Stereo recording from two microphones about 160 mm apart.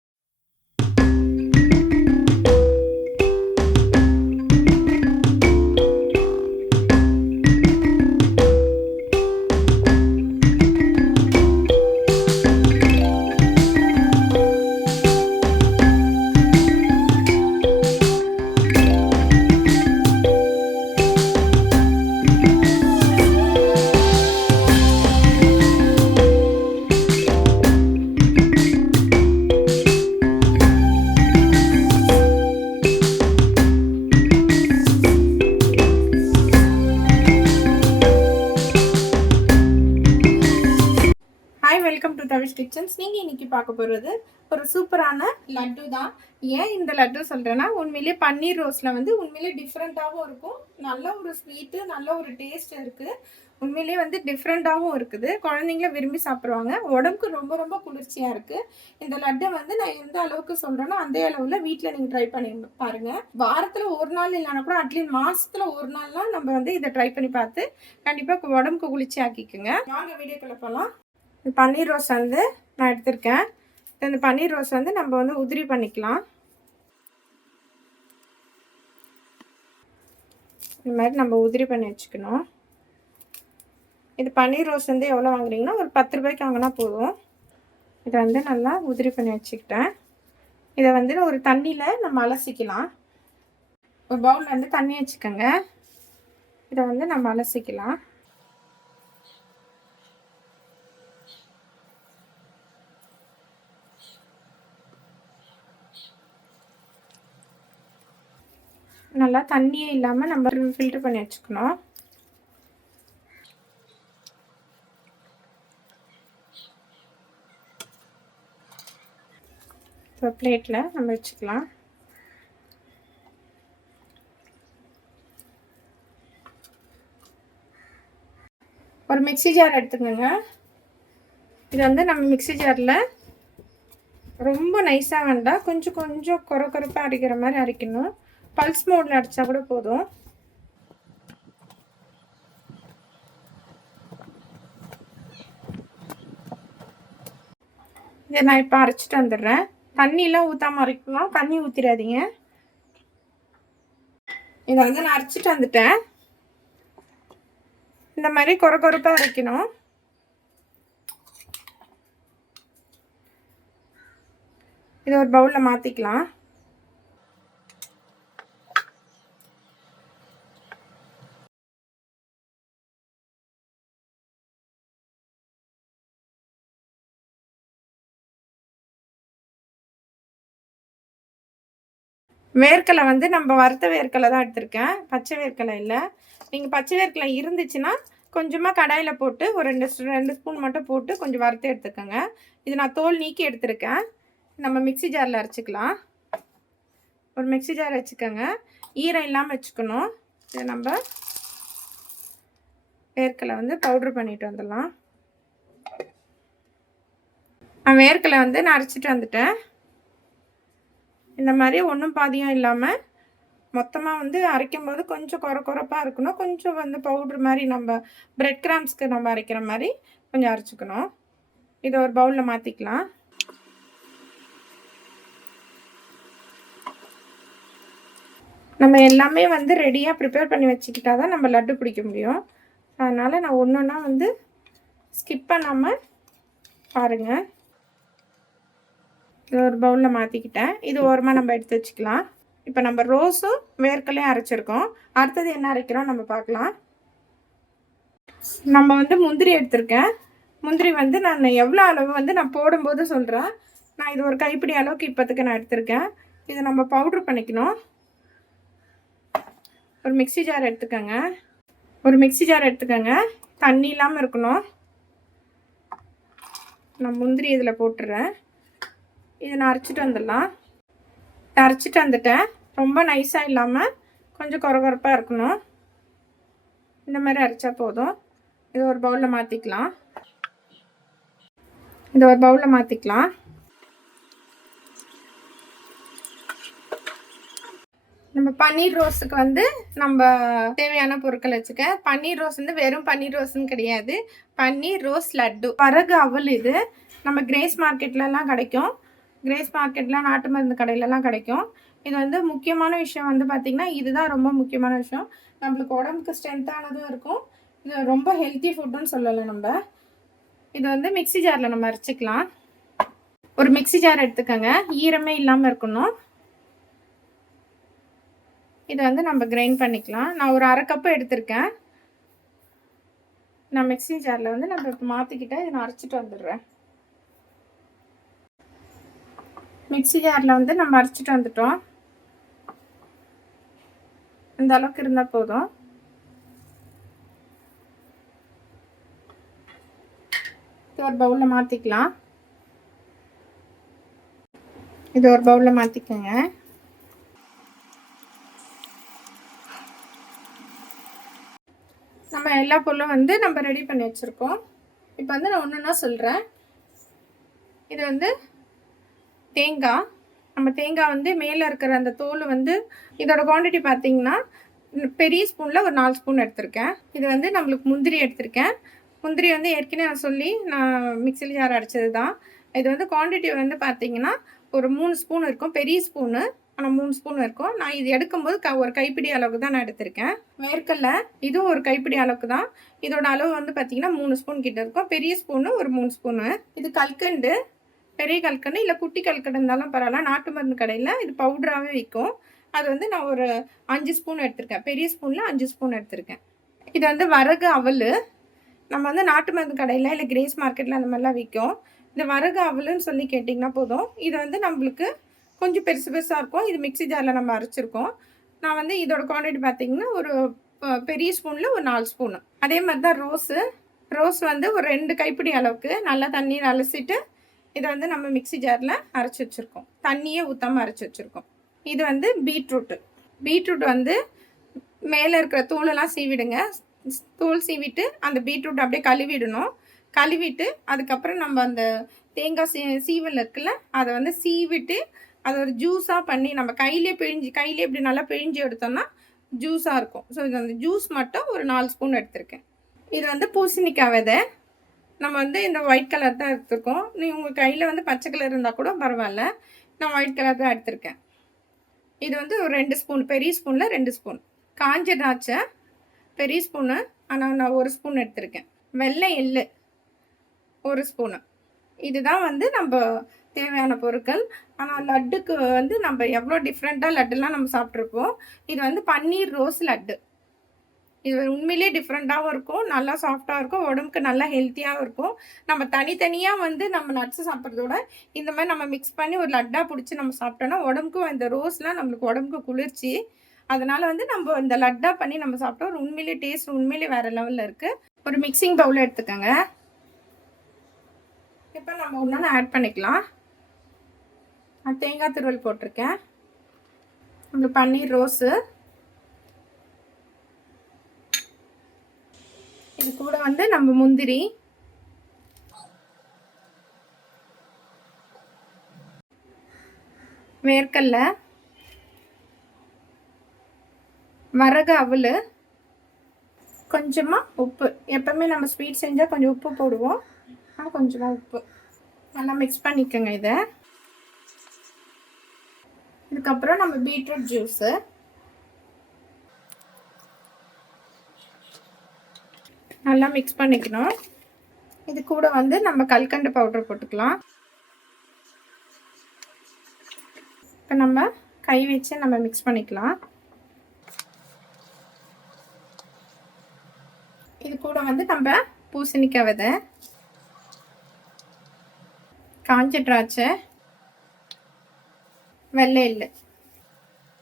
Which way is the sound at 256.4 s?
15° left (ahead or behind).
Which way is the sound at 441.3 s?
Centre (ahead or behind).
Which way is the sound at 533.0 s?
Centre (ahead or behind).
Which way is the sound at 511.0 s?
10° left (ahead or behind).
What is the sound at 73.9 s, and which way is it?
A woman's voice, 5° right (ahead or behind).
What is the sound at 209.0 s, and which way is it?
A woman's voice, 5° left (ahead or behind).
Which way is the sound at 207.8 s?
5° right (ahead or behind).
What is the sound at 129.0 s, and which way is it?
A woman's voice, 20° left (ahead or behind).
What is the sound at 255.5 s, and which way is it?
Speech, 5° left (ahead or behind).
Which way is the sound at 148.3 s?
10° left (ahead or behind).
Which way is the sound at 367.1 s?
15° right (ahead or behind).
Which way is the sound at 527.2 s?
30° left (ahead or behind).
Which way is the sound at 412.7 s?
10° left (ahead or behind).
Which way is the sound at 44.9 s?
20° left (ahead or behind).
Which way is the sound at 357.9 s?
10° right (ahead or behind).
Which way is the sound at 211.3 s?
5° left (ahead or behind).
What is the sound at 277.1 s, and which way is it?
Speech, 5° left (ahead or behind).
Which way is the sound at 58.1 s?
30° left (ahead or behind).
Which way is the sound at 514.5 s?
10° left (ahead or behind).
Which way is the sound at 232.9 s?
5° left (ahead or behind).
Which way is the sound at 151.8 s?
5° right (ahead or behind).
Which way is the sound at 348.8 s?
Centre (ahead or behind).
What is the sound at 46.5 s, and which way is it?
A woman's voice, 20° left (ahead or behind).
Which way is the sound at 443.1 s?
15° left (ahead or behind).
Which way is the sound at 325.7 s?
5° right (ahead or behind).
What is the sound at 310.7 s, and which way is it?
A woman's voice, 10° left (ahead or behind).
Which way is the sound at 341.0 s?
30° left (ahead or behind).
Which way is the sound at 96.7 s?
Centre (ahead or behind).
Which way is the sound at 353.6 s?
15° left (ahead or behind).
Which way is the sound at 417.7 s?
5° right (ahead or behind).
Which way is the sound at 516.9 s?
15° left (ahead or behind).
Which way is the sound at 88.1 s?
5° left (ahead or behind).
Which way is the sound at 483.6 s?
10° left (ahead or behind).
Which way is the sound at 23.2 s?
Centre (ahead or behind).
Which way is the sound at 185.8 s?
5° right (ahead or behind).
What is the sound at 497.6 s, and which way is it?
Speech, 20° left (ahead or behind).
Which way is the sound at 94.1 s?
35° left (ahead or behind).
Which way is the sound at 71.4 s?
15° left (ahead or behind).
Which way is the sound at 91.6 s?
15° left (ahead or behind).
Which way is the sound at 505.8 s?
Centre (ahead or behind).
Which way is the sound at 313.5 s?
10° left (ahead or behind).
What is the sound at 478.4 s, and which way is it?
Speech, 5° left (ahead or behind).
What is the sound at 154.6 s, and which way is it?
A woman's voice, 30° left (ahead or behind).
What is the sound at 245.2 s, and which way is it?
A woman's voice, 10° left (ahead or behind).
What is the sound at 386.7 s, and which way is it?
A woman's voice, 25° left (ahead or behind).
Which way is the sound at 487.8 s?
5° left (ahead or behind).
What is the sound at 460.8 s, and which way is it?
A woman's voice, 5° right (ahead or behind).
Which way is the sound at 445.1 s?
5° right (ahead or behind).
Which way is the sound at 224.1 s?
Centre (ahead or behind).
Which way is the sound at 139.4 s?
5° right (ahead or behind).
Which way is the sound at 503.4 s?
15° left (ahead or behind).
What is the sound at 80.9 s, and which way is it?
A woman's voice, 5° left (ahead or behind).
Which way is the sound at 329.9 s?
25° left (ahead or behind).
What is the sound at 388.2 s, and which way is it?
A woman's voice, centre (ahead or behind).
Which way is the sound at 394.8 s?
Centre (ahead or behind).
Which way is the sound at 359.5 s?
5° right (ahead or behind).